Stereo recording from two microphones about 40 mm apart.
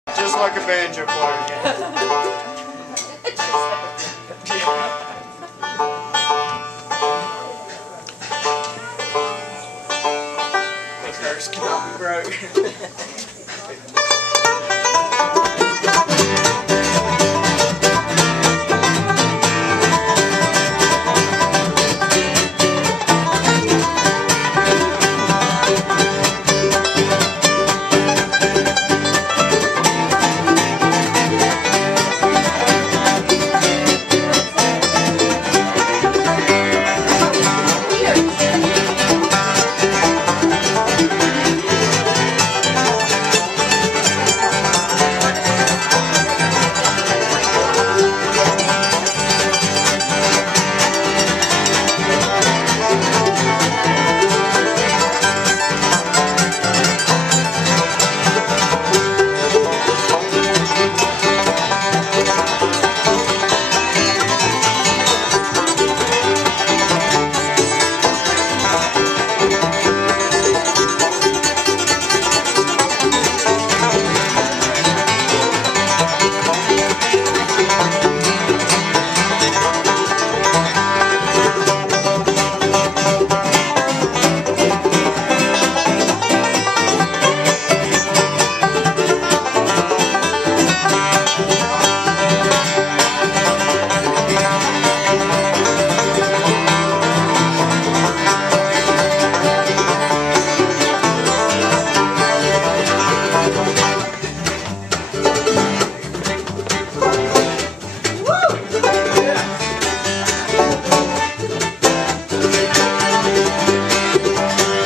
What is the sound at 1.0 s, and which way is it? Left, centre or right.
Speech, left.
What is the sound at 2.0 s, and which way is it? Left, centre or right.
Music, left.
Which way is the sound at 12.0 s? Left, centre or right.
Centre.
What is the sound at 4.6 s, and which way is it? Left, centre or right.
Speech, left.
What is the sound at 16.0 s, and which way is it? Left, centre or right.
Music, centre.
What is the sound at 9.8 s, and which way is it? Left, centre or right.
Music, left.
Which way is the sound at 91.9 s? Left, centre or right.
Centre.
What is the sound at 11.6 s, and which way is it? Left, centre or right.
Speech, left.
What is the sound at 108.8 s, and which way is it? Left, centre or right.
Music, centre.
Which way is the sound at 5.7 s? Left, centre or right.
Left.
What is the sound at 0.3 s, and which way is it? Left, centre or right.
Speech, left.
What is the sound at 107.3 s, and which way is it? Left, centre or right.
Music, centre.